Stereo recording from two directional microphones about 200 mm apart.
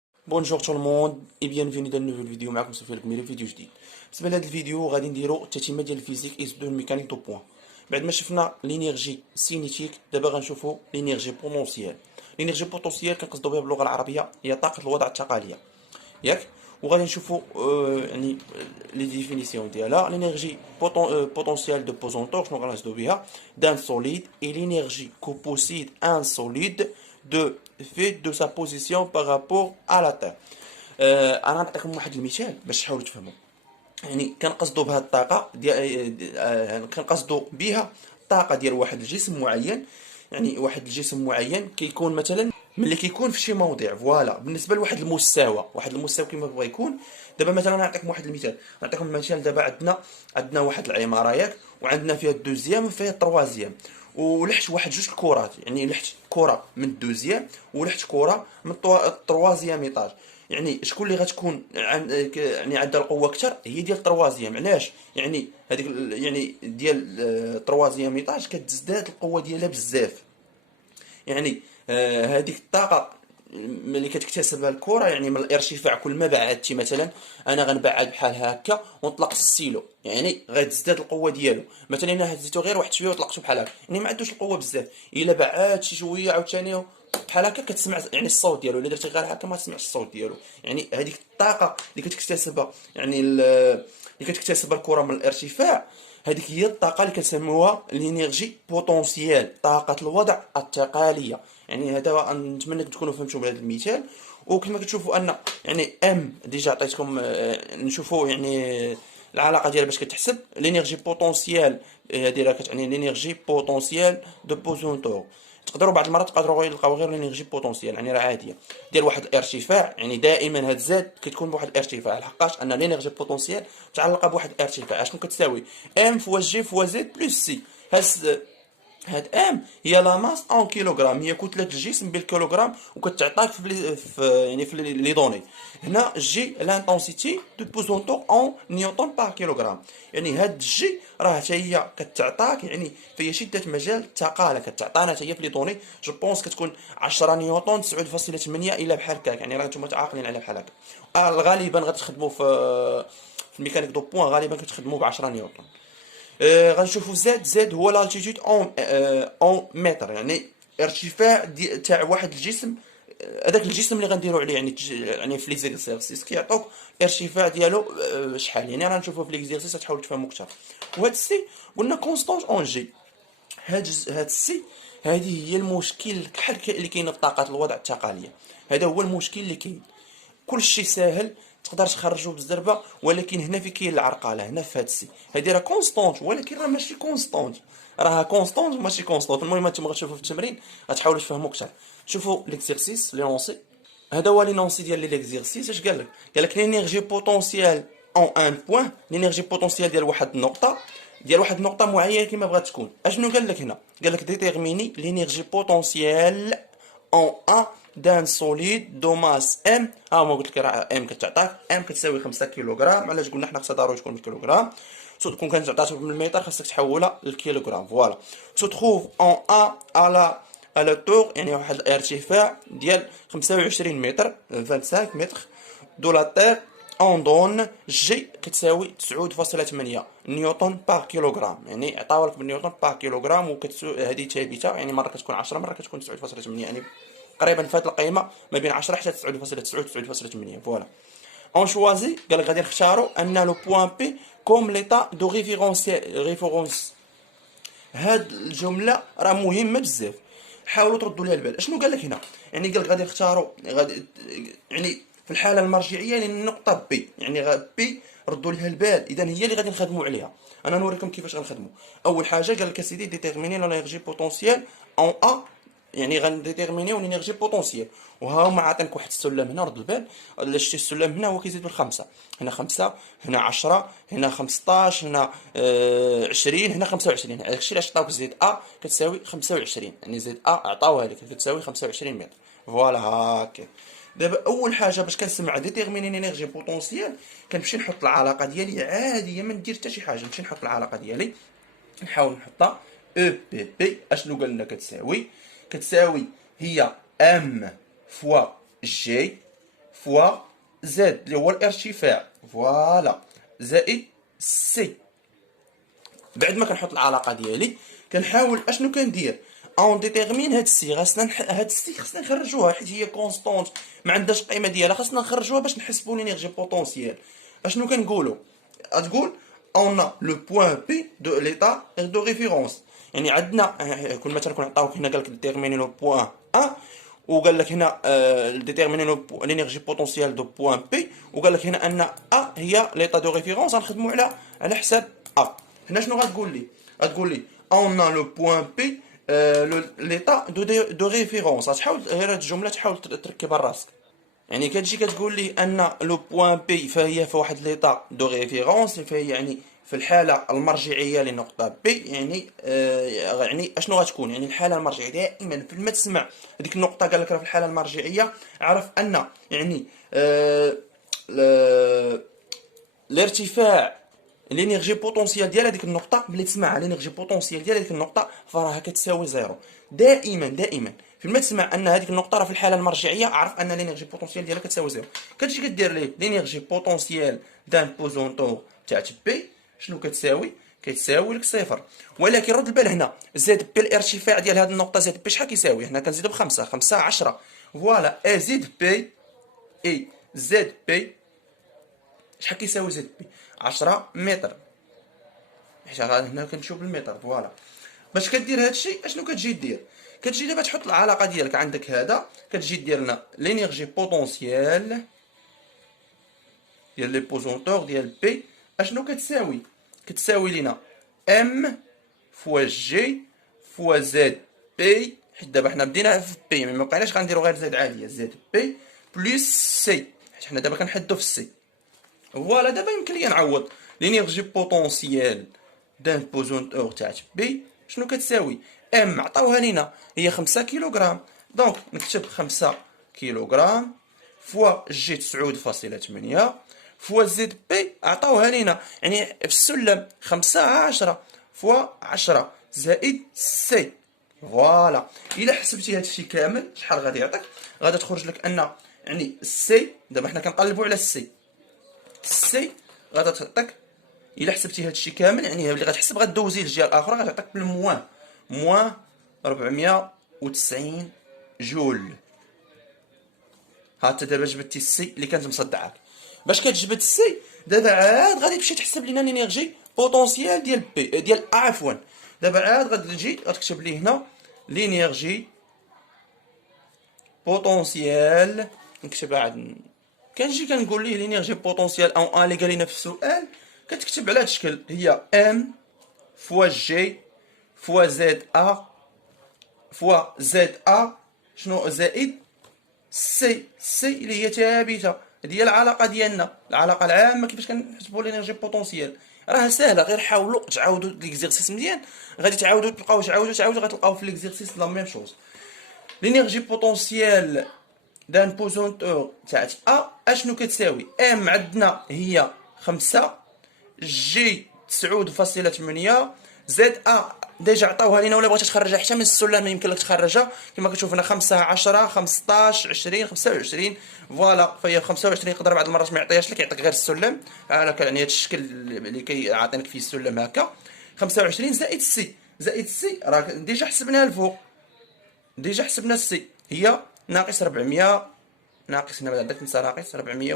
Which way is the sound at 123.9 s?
35° left (ahead or behind).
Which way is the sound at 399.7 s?
55° left (ahead or behind).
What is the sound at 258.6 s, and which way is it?
Speech, 40° left (ahead or behind).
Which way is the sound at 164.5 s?
40° left (ahead or behind).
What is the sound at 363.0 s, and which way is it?
Speech, 25° left (ahead or behind).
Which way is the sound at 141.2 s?
35° left (ahead or behind).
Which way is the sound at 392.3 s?
55° left (ahead or behind).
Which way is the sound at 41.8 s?
25° left (ahead or behind).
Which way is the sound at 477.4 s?
55° left (ahead or behind).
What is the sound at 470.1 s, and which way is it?
Speech, 30° left (ahead or behind).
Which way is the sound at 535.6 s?
60° left (ahead or behind).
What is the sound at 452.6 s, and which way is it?
Speech, 60° left (ahead or behind).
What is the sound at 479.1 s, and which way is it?
Speech, 40° left (ahead or behind).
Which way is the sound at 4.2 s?
40° left (ahead or behind).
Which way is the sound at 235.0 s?
25° left (ahead or behind).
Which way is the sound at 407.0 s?
55° left (ahead or behind).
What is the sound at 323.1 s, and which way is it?
A woman's voice, 30° left (ahead or behind).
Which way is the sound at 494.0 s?
55° left (ahead or behind).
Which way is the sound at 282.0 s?
30° left (ahead or behind).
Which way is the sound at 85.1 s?
30° left (ahead or behind).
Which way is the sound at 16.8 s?
35° left (ahead or behind).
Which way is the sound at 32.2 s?
35° left (ahead or behind).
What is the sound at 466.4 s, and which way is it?
Speech, 25° left (ahead or behind).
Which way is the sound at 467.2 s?
45° left (ahead or behind).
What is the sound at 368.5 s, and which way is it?
Speech, 30° left (ahead or behind).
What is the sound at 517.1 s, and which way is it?
Speech, 60° left (ahead or behind).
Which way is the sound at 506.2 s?
55° left (ahead or behind).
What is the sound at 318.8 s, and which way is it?
Speech, 40° left (ahead or behind).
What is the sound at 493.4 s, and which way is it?
Speech, 55° left (ahead or behind).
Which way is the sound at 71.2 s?
40° left (ahead or behind).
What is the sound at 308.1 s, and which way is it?
A woman's voice, 40° left (ahead or behind).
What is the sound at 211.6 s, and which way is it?
Speech, 45° left (ahead or behind).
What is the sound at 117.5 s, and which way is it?
Speech, 35° left (ahead or behind).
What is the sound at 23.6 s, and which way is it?
Speech, 35° left (ahead or behind).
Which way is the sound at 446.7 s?
55° left (ahead or behind).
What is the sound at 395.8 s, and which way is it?
Speech, 55° left (ahead or behind).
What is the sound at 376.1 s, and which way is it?
Speech, 55° left (ahead or behind).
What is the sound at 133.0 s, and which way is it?
Speech, 25° left (ahead or behind).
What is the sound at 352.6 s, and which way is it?
Speech, 45° left (ahead or behind).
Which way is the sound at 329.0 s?
40° left (ahead or behind).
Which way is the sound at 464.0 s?
60° left (ahead or behind).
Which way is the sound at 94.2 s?
40° left (ahead or behind).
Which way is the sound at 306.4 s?
40° left (ahead or behind).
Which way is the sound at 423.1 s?
55° left (ahead or behind).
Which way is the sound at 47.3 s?
40° left (ahead or behind).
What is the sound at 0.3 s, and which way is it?
Speech, 30° left (ahead or behind).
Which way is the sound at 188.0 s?
30° left (ahead or behind).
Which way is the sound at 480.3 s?
50° left (ahead or behind).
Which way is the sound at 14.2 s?
35° left (ahead or behind).